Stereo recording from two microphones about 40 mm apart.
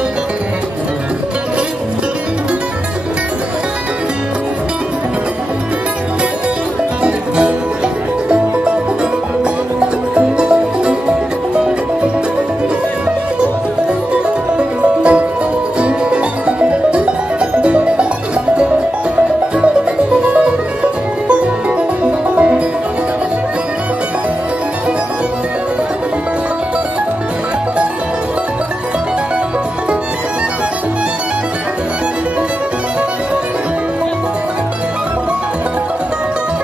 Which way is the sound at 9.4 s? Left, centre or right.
Right.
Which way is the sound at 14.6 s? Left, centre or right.
Right.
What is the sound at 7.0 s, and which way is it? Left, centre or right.
Music, right.